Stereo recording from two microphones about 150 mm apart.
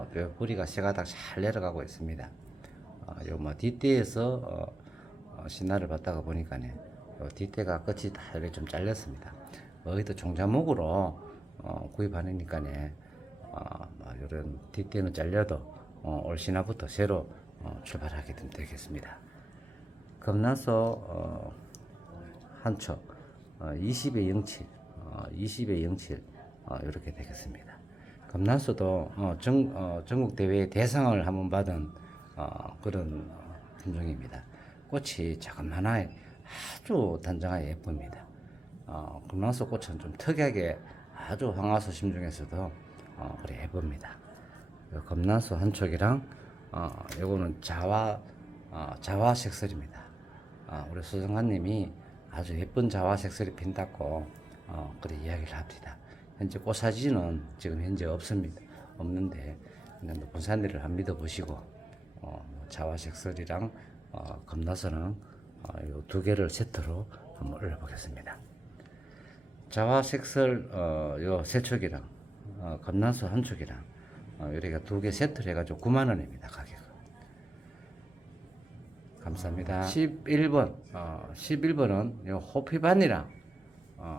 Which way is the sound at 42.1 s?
Centre (ahead or behind).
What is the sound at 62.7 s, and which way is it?
Speech, centre (ahead or behind).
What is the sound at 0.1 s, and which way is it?
Speech, 5° right (ahead or behind).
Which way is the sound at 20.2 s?
15° left (ahead or behind).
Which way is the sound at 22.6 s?
20° left (ahead or behind).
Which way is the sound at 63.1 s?
Centre (ahead or behind).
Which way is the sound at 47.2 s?
10° right (ahead or behind).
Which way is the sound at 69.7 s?
5° left (ahead or behind).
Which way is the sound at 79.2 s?
Centre (ahead or behind).